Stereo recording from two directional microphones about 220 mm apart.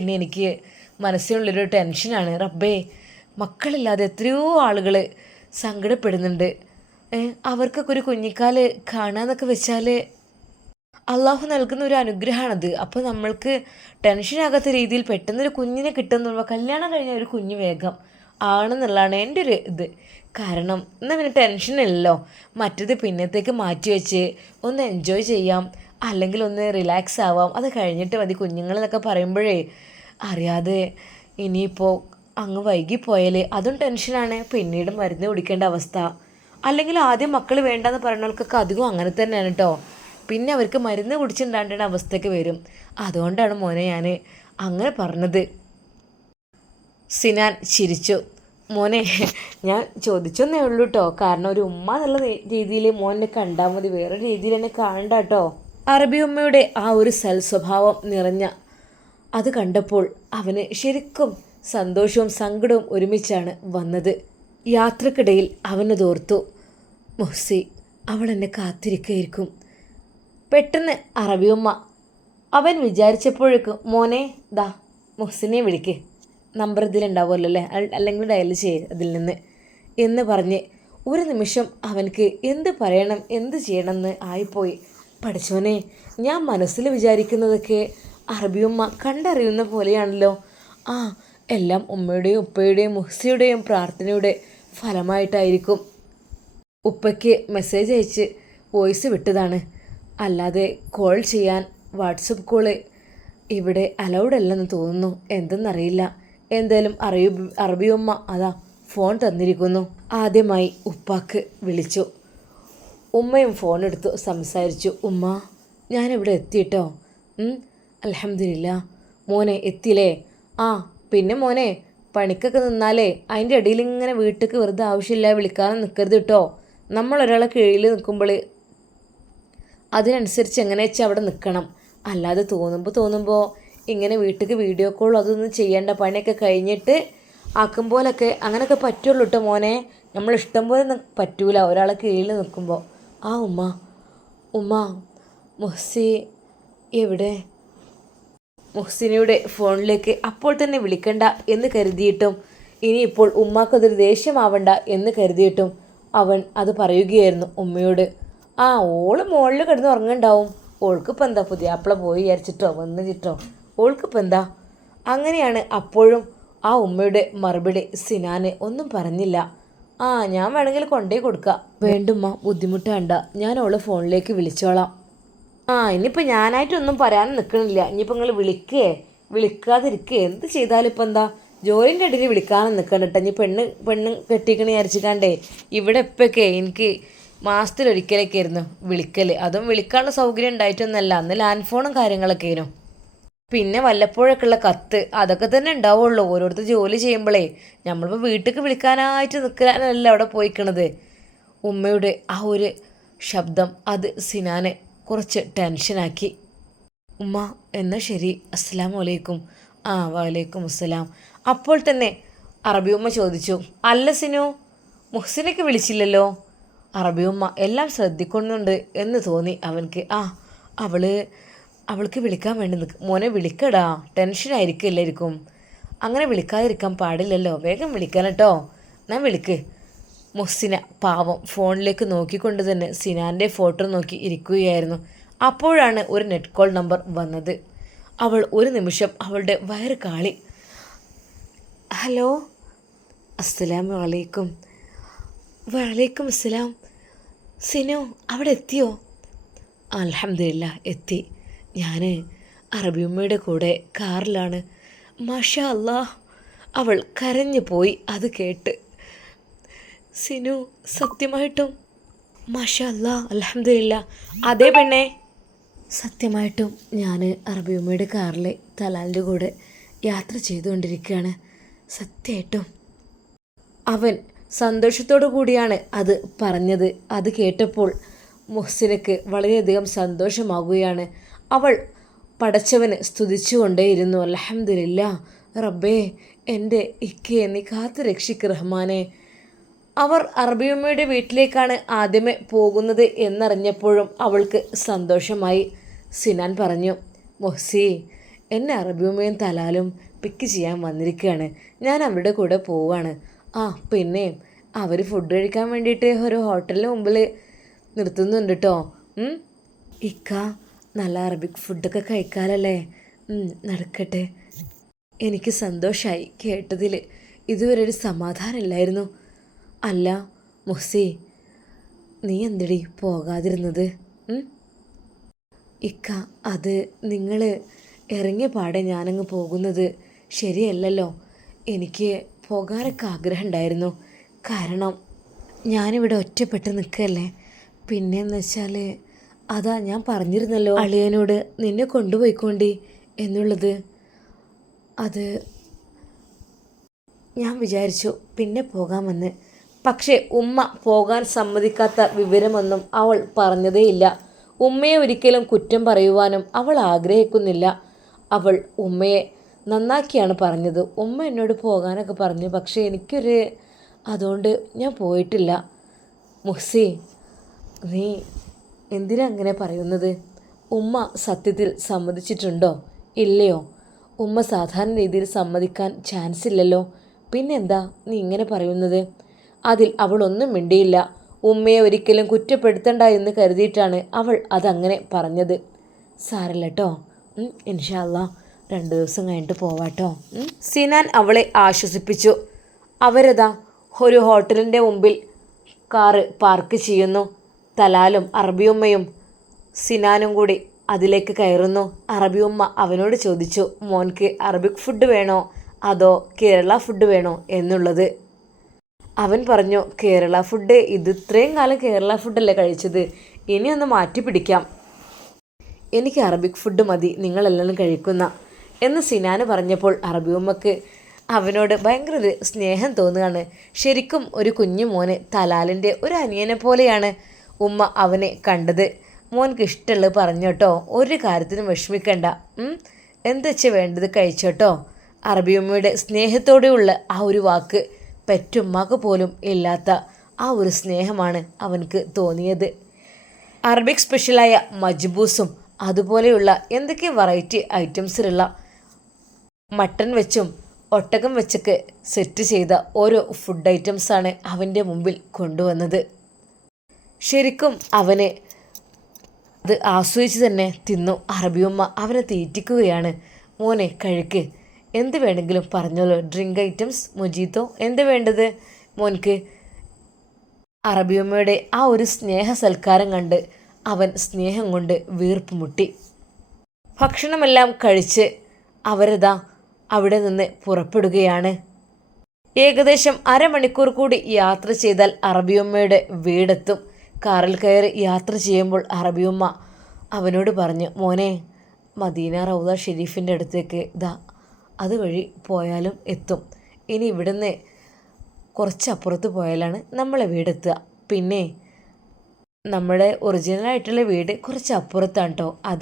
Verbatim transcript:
ഇനി എനിക്ക് മനസ്സിനുള്ളൊരു ടെൻഷനാണ്. റബ്ബേ, മക്കളില്ലാതെ എത്രയോ ആളുകൾ സങ്കടപ്പെടുന്നുണ്ട്. അവർക്കൊക്കെ ഒരു കുഞ്ഞിക്കാല് കാണാന്നൊക്കെ വെച്ചാൽ അള്ളാഹു നൽകുന്ന ഒരു അനുഗ്രഹമാണത്. അപ്പോൾ നമ്മൾക്ക് ടെൻഷനാകാത്ത രീതിയിൽ പെട്ടെന്നൊരു കുഞ്ഞിനെ കിട്ടുന്ന കല്യാണം കഴിഞ്ഞ ഒരു കുഞ്ഞ് വേഗം ആണെന്നുള്ളതാണ് എൻ്റെ ഒരു ഇത്. കാരണം എന്നാൽ പിന്നെ ടെൻഷനില്ലല്ലോ. മറ്റത് പിന്നത്തേക്ക് മാറ്റി വെച്ച് ഒന്ന് എൻജോയ് ചെയ്യാം, അല്ലെങ്കിൽ ഒന്ന് റിലാക്സ് ആവാം, അത് കഴിഞ്ഞിട്ട് മതി കുഞ്ഞുങ്ങളെന്നൊക്കെ പറയുമ്പോഴേ അറിയാതെ ഇനിയിപ്പോൾ അങ്ങ് വൈകിപ്പോയാൽ അതും ടെൻഷനാണ്. പിന്നീട് മരുന്ന് കുടിക്കേണ്ട അവസ്ഥ, അല്ലെങ്കിൽ ആദ്യം മക്കൾ വേണ്ടെന്ന് പറയുന്നവർക്കൊക്കെ അധികം അങ്ങനെ തന്നെയാണ് കേട്ടോ. പിന്നെ അവർക്ക് മരുന്ന് കുടിച്ചുണ്ടാകേണ്ട അവസ്ഥയ്ക്ക് വരും. അതുകൊണ്ടാണ് മോനെ ഞാൻ അങ്ങനെ പറഞ്ഞത്. സിനാൻ ചിരിച്ചു. മോനെ, ഞാൻ ചോദിച്ചെന്നേ ഉള്ളൂ കേട്ടോ. കാരണം ഒരു ഉമ്മ എന്നുള്ള രീതിയിൽ മോനെ കണ്ടാൽ മതി, വേറെ രീതിയിൽ എന്നെ കാണണ്ട കേട്ടോ. അറബി ഉമ്മയുടെ ആ ഒരു സൽ സ്വഭാവം നിറഞ്ഞ അത് കണ്ടപ്പോൾ അവന് ശരിക്കും സന്തോഷവും സങ്കടവും ഒരുമിച്ചാണ് വന്നത്. യാത്രക്കിടയിൽ അവനതോർത്തു, മുഹ്സി അവൾ എന്നെ കാത്തിരിക്കുകയായിരിക്കും. പെട്ടെന്ന് അറബിയമ്മ അവൻ വിചാരിച്ചപ്പോഴേക്കും മോനെ ദാ മുഹ്സിനെ വിളിക്ക്, നമ്പർ ഇതിലുണ്ടാവുമല്ലോ അല്ലേ, അല്ലെങ്കിൽ ഡയൽ ചെയ്ത് അതിൽ നിന്ന് എന്ന് പറഞ്ഞ് ഒരു നിമിഷം അവനക്ക് എന്ത് പറയണം എന്ത് ചെയ്യണമെന്ന് ആയിപ്പോയി. പഠിച്ചോനെ, ഞാൻ മനസ്സിൽ വിചാരിക്കുന്നതൊക്കെ അറബിയമ്മ കണ്ടറിയുന്ന പോലെയാണല്ലോ. ആ എല്ലാം ഉമ്മയുടെയും ഉപ്പയുടെയും മുഹ്സിയുടെയും പ്രാർത്ഥനയുടെ ഫലമായിട്ടായിരിക്കും. ഉപ്പയ്ക്ക് മെസ്സേജ് അയച്ച് വോയിസ് വിട്ടതാണ്, അല്ലാതെ കോൾ ചെയ്യാൻ വാട്സപ്പ് കോള് ഇവിടെ അലൗഡ് അല്ലെന്ന് തോന്നുന്നു. എന്തെന്നറിയില്ല. എന്തായാലും അറബി അറബിയമ്മ അതാ ഫോൺ തന്നിരിക്കുന്നു. ആദ്യമായി ഉപ്പാക്ക് വിളിച്ചു. ഉമ്മയും ഫോൺ എടുത്തു സംസാരിച്ചു. ഉമ്മ, ഞാനിവിടെ എത്തിയിട്ടോ. അൽഹംദുലില്ലാ. മോനെ എത്തിയില്ലേ? ആ പിന്നെ മോനെ, പണിക്കൊക്കെ നിന്നാലേ അതിൻ്റെ ഇടയിൽ ഇങ്ങനെ വീട്ടിലേക്ക് വെറുതെ ആവശ്യമില്ല വിളിക്കാതെ നിൽക്കരുത് കേട്ടോ. നമ്മളൊരാളെ കീഴിൽ നിൽക്കുമ്പോൾ അതിനനുസരിച്ച് എങ്ങനെ വെച്ചാൽ അവിടെ നിൽക്കണം. അല്ലാതെ തോന്നുമ്പോൾ തോന്നുമ്പോൾ ഇങ്ങനെ വീട്ടിലേക്ക് വീഡിയോ കോൾ അതൊന്നും ചെയ്യേണ്ട. പണിയൊക്കെ കഴിഞ്ഞിട്ട് ആക്കും പോലൊക്കെ അങ്ങനെയൊക്കെ പറ്റുള്ളൂ കേട്ടോ മോനെ. നമ്മൾ ഇഷ്ടം പോലെ പറ്റൂല ഒരാളെ കീഴിൽ നിൽക്കുമ്പോൾ. ആ ഉമ്മ ഉമ്മ മുഹ്സി എവിടെ? മുഹ്സിനയുടെ ഫോണിലേക്ക് അപ്പോൾ തന്നെ വിളിക്കണ്ട എന്ന് കരുതിയിട്ടും ഇനിയിപ്പോൾ ഉമ്മാക്കതൊരു ദേഷ്യമാവണ്ട എന്ന് കരുതിയിട്ടും അവൻ അത് പറയുകയായിരുന്നു ഉമ്മയോട്. ആ ഓള് മുകളിൽ കിടന്ന് ഉറങ്ങുണ്ടാവും, ഓൾക്കിപ്പോൾ എന്താ പുതിയാപ്പിള പോയി വിചാരിച്ചിട്ടോ വന്നിട്ടോ, ഓൾക്കിപ്പോൾ എന്താ. അങ്ങനെയാണ് അപ്പോഴും ആ ഉമ്മയുടെ മറുപടി. സിനാന് ഒന്നും പറഞ്ഞില്ല. ആ ഞാൻ വേണമെങ്കിൽ കൊണ്ടേ കൊടുക്കാം. വേണ്ടുമ്മ, ബുദ്ധിമുട്ടാണ്ട, ഞാൻ ഓളെ ഫോണിലേക്ക് വിളിച്ചോളാം. ആ ഇനിയിപ്പോൾ ഞാനായിട്ടൊന്നും പറയാൻ നിൽക്കണില്ല. ഇനിയിപ്പോൾ നിങ്ങൾ വിളിക്കേ വിളിക്കാതിരിക്കേ എന്ത് ചെയ്താലും ഇപ്പം എന്താ, ജോലിൻ്റെ ഇടയിൽ വിളിക്കാനും നിൽക്കണം കേട്ടോ. ഇനി പെണ്ണ് പെണ്ണ് കെട്ടിക്കണ വിചാരിച്ചിക്കാണ്ടേ ഇവിടെ ഇപ്പൊക്കെ എനിക്ക് മാസത്തിലൊരിക്കലൊക്കെ ആയിരുന്നു വിളിക്കൽ. അതും വിളിക്കാനുള്ള സൗകര്യം ഉണ്ടായിട്ടൊന്നല്ല, അന്ന് ലാൻഡ് ഫോണും കാര്യങ്ങളൊക്കെ ആയിരുന്നു. പിന്നെ വല്ലപ്പോഴൊക്കെ ഉള്ള കത്ത് അതൊക്കെ തന്നെ ഉണ്ടാവുള്ളൂ. ഓരോരുത്തർ ജോലി ചെയ്യുമ്പോഴേ നമ്മളിപ്പോൾ വീട്ടിലേക്ക് വിളിക്കാനായിട്ട് നിൽക്കാനല്ല അവിടെ പോയിക്കണത്. ഉമ്മയുടെ ആ ഒരു ശബ്ദം അത് സിനാനെ കുറച്ച് ടെൻഷനാക്കി. ഉമ്മ എന്നാൽ ശരി, അസ്സലാമു അലൈക്കും. ആ വലൈക്കും അസ്സലാം. അപ്പോൾ തന്നെ അറബി ഉമ്മ ചോദിച്ചു, അല്ല സിനു, മുഹ്സിനൊക്കെ വിളിച്ചില്ലല്ലോ? അറബി ഉമ്മ എല്ലാം ശ്രദ്ധിക്കുന്നുണ്ട് എന്ന് തോന്നി അവൻക്ക്. ആ അവള് അവൾക്ക് വിളിക്കാൻ വേണ്ടി നിൽക്കും. മോനെ വിളിക്കടാ, ടെൻഷനായിരിക്കില്ലായിരിക്കും. അങ്ങനെ വിളിക്കാതിരിക്കാൻ പാടില്ലല്ലോ, വേഗം വിളിക്കാൻ കേട്ടോ. ഞാൻ വിളിക്ക്. മുഹ്സിന പാവം ഫോണിലേക്ക് നോക്കിക്കൊണ്ട് തന്നെ സിനാൻ്റെ ഫോട്ടോ നോക്കി ഇരിക്കുകയായിരുന്നു. അപ്പോഴാണ് ഒരു നെറ്റ് കോൾ നമ്പർ വന്നത്. അവൾ ഒരു നിമിഷം അവളുടെ വയറ് കാളി. ഹലോ, അസ്സലാമു അലൈക്കും. വലൈക്കും അസ്സലാം. സിനു അവിടെ എത്തിയോ? അൽഹംദുലില്ലാ എത്തി. ഞാൻ അറബിയമ്മയുടെ കൂടെ കാറിലാണ്. മാഷാ അല്ലാ. അവൾ കരഞ്ഞു പോയി അത് കേട്ട്. സിനു സത്യമായിട്ടും മാഷാ അല്ലാ, അൽഹംദുലില്ലാ. അതേ പെണ്ണേ, സത്യമായിട്ടും ഞാൻ അറബിയമ്മയുടെ കാറിൽ തലാലിൻ്റെ കൂടെ യാത്ര ചെയ്തുകൊണ്ടിരിക്കുകയാണ്. സത്യമായിട്ടും അവൻ സന്തോഷത്തോടു കൂടിയാണ് അത് പറഞ്ഞത്. അത് കേട്ടപ്പോൾ മുഹ്സിനക്ക് വളരെയധികം സന്തോഷമാകുകയാണ്. അവൾ പടച്ചവന് സ്തുതിച്ചുകൊണ്ടേയിരുന്നു. അൽഹംദുലില്ലാ റബ്ബേ, എൻ്റെ ഇക്കയെ നീ കാത്തു രക്ഷിക്ക് റഹ്മാനെ. അവർ അറബിയമ്മയുടെ വീട്ടിലേക്കാണ് ആദ്യമേ പോകുന്നത് എന്നറിഞ്ഞപ്പോഴും അവൾക്ക് സന്തോഷമായി. സിനാൻ പറഞ്ഞു, മുഹ്സി, എന്നെ അറബിയമ്മയും തലാലും പിക്ക് ചെയ്യാൻ വന്നിരിക്കുകയാണ്. ഞാൻ അവരുടെ കൂടെ പോവുകയാണ്. ആ പിന്നെ അവർ ഫുഡ് കഴിക്കാൻ വേണ്ടിയിട്ട് ഒരു ഹോട്ടലിന് മുമ്പിൽ നിർത്തുന്നുണ്ട് കേട്ടോ. ഇക്ക നല്ല അറബിക് ഫുഡൊക്കെ കഴിക്കാമല്ലേ? നടക്കട്ടെ. എനിക്ക് സന്തോഷമായി കേട്ടതിൽ. ഇതുവരെ ഒരു സമാധാനമില്ലായിരുന്നു. അല്ല മുഹ്സി, നീ എന്തടി പോകാതിരുന്നത്? ഇക്ക, അത് നിങ്ങൾ ഇറങ്ങിയ പാടെ ഞാനങ്ങ് പോകുന്നത് ശരിയല്ലല്ലോ. എനിക്ക് പോകാനൊക്കെ ആഗ്രഹം ഉണ്ടായിരുന്നു. കാരണം ഞാനിവിടെ ഒറ്റപ്പെട്ട് നിൽക്കല്ലേ. പിന്നെയെന്ന് വെച്ചാൽ അതാ ഞാൻ പറഞ്ഞിരുന്നല്ലോ അളിയനോട് നിന്നെ കൊണ്ടുപോയിക്കൊണ്ടി എന്നുള്ളത്. അത് ഞാൻ വിചാരിച്ചു പിന്നെ പോകാമെന്ന്. പക്ഷേ ഉമ്മ പോകാൻ സമ്മതിക്കാത്ത വിവരമൊന്നും അവൾ പറഞ്ഞതേയില്ല. ഉമ്മയെ ഒരിക്കലും കുറ്റം പറയുവാനും അവൾ ആഗ്രഹിക്കുന്നില്ല. അവൾ ഉമ്മയെ നന്നാക്കിയാണ് പറഞ്ഞത്. ഉമ്മ എന്നോട് പോകാനൊക്കെ പറഞ്ഞു, പക്ഷേ എനിക്കൊരു അതുകൊണ്ട് ഞാൻ പോയിട്ടില്ല. മുഹ്സി, നീ എന്തിനാ അങ്ങനെ പറയുന്നത്? ഉമ്മ സത്യത്തിൽ സമ്മതിച്ചിട്ടുണ്ടോ ഇല്ലയോ? ഉമ്മ സാധാരണ രീതിയിൽ സമ്മതിക്കാൻ ചാൻസ് ഇല്ലല്ലോ. പിന്നെന്താ നീ ഇങ്ങനെ പറയുന്നത്? അതിൽ അവളൊന്നും മിണ്ടിയില്ല. ഉമ്മയെ ഒരിക്കലും കുറ്റപ്പെടുത്തണ്ട എന്ന് കരുതിയിട്ടാണ് അവൾ അതങ്ങനെ പറഞ്ഞത്. സാരല്ല കേട്ടോ, ഇൻഷാ അല്ലാ രണ്ട് ദിവസം കഴിഞ്ഞിട്ട് പോവാട്ടോ. സിനാൻ അവളെ ആശ്വസിപ്പിച്ചു. അവരതാ ഒരു ഹോട്ടലിൻ്റെ മുമ്പിൽ കാറ് പാർക്ക് ചെയ്യുന്നു. തലാലും അറബിയുമ്മയും സിനാനും കൂടി അതിലേക്ക് കയറുന്നു. അറബിയുമ്മ അവനോട് ചോദിച്ചു, മോൻക്ക് അറബിക് ഫുഡ് വേണോ അതോ കേരള ഫുഡ് വേണോ എന്നുള്ളത്. അവൻ പറഞ്ഞു, കേരള ഫുഡ്. ഇത് ഇത്രയും കാലം കേരള ഫുഡല്ലേ കഴിച്ചത്, ഇനിയൊന്ന് മാറ്റി പിടിക്കാം. എനിക്ക് അറബിക് ഫുഡ് മതി, നിങ്ങളെല്ലാം കഴിക്കുന്ന എന്ന് സിനാന് പറഞ്ഞപ്പോൾ അറബിയുമ്മക്ക് അവനോട് ഭയങ്കര ഒരു സ്നേഹം തോന്നുകയാണ്. ശരിക്കും ഒരു കുഞ്ഞു മോന് തലാലിൻ്റെ ഒരു അനിയനെ പോലെയാണ് ഉമ്മ അവനെ കണ്ടത്. മോൻക്ക് ഇഷ്ടമുള്ളത് പറഞ്ഞോട്ടോ, ഒരു കാര്യത്തിനും വിഷമിക്കണ്ട, എന്താ വേണ്ടത് കഴിച്ചോട്ടോ. അറബിയുമ്മയുടെ സ്നേഹത്തോടെയുള്ള ആ ഒരു വാക്ക് പെറ്റുമ്മക്ക് പോലും ഇല്ലാത്ത ആ ഒരു സ്നേഹമാണ് അവനക്ക് തോന്നിയത്. അറബിക് സ്പെഷ്യലായ മജ്ബൂസും അതുപോലെയുള്ള എന്തൊക്കെ വെറൈറ്റി ഐറ്റംസിലുള്ള മട്ടൻ വെച്ചും ഒട്ടകം വെച്ചൊക്കെ സെറ്റ് ചെയ്ത ഓരോ ഫുഡ് ഐറ്റംസാണ് അവൻ്റെ മുമ്പിൽ കൊണ്ടുവന്നത്. ശരിക്കും അവന് അത് ആസ്വദിച്ച് തന്നെ തിന്നു. അറബിയമ്മ അവനെ തീറ്റിക്കുകയാണ്. മോനെ കഴിക്ക്, എന്ത് വേണമെങ്കിലും പറഞ്ഞോളൂ. ഡ്രിങ്ക് ഐറ്റംസ്, മൊജീത്തോ, എന്ത് വേണ്ടത് മോൻക്ക്? അറബിയമ്മയുടെ ആ ഒരു സ്നേഹ സൽക്കാരം കണ്ട് അവൻ സ്നേഹം കൊണ്ട് വീർപ്പ് മുട്ടി. ഭക്ഷണമെല്ലാം കഴിച്ച് അവരതാ അവിടെ നിന്ന് പുറപ്പെടുകയാണ്. ഏകദേശം അരമണിക്കൂർ കൂടി യാത്ര ചെയ്താൽ അറബിയമ്മയുടെ വീടെത്തും. കാറിൽ കയറി യാത്ര ചെയ്യുമ്പോൾ അറബിയമ്മ അവനോട് പറഞ്ഞു, മോനെ, മദീന റൗദ ഷെരീഫിൻ്റെ അടുത്തേക്ക് ഇതാ അതുവഴി പോയാലും എത്തും. ഇനി ഇവിടുന്ന് കുറച്ചപ്പുറത്ത് പോയാലാണ് നമ്മളെ വീടെത്തുക. പിന്നെ നമ്മുടെ ഒറിജിനലായിട്ടുള്ള വീട് കുറച്ച് അപ്പുറത്താണ് കേട്ടോ. അത്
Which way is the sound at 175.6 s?
10° right (ahead or behind).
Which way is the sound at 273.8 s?
5° right (ahead or behind).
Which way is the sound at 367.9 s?
Centre (ahead or behind).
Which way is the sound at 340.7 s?
5° right (ahead or behind).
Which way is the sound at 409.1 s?
5° right (ahead or behind).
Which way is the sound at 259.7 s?
5° left (ahead or behind).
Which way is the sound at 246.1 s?
5° left (ahead or behind).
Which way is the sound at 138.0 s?
Centre (ahead or behind).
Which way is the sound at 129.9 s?
Centre (ahead or behind).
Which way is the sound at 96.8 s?
10° right (ahead or behind).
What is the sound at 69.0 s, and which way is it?
Speech, centre (ahead or behind).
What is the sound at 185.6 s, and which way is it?
A woman's voice, 5° right (ahead or behind).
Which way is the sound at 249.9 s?
Centre (ahead or behind).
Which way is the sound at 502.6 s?
5° right (ahead or behind).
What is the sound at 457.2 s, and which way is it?
A woman's voice, 10° right (ahead or behind).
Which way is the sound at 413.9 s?
5° right (ahead or behind).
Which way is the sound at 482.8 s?
Centre (ahead or behind).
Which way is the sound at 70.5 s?
Centre (ahead or behind).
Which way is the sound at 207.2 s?
Centre (ahead or behind).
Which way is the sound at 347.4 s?
5° right (ahead or behind).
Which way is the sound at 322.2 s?
Centre (ahead or behind).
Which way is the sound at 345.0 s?
5° right (ahead or behind).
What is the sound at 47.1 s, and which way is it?
A woman's voice, 5° right (ahead or behind).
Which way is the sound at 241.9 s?
5° left (ahead or behind).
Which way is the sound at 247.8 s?
5° left (ahead or behind).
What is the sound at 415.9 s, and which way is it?
A woman's voice, 10° right (ahead or behind).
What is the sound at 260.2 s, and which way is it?
A woman's voice, 5° left (ahead or behind).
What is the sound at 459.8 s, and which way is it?
A woman's voice, 5° right (ahead or behind).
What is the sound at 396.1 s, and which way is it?
A woman's voice, 5° right (ahead or behind).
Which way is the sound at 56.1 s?
Centre (ahead or behind).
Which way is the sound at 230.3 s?
Centre (ahead or behind).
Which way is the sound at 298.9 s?
5° left (ahead or behind).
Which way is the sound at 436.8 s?
Centre (ahead or behind).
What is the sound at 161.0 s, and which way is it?
A woman's voice, centre (ahead or behind).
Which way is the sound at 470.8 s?
10° right (ahead or behind).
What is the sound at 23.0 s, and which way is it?
A woman's voice, centre (ahead or behind).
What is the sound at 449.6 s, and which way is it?
A woman's voice, 5° right (ahead or behind).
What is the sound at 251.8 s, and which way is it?
A woman's voice, 5° left (ahead or behind).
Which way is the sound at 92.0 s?
5° left (ahead or behind).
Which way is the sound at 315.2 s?
Centre (ahead or behind).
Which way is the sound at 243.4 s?
5° left (ahead or behind).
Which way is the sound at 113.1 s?
Centre (ahead or behind).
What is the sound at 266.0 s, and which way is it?
A woman's voice, 5° right (ahead or behind).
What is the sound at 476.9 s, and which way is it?
A woman's voice, 5° right (ahead or behind).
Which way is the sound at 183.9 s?
15° left (ahead or behind).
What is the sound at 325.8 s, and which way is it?
A woman's voice, 5° right (ahead or behind).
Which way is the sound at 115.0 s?
Centre (ahead or behind).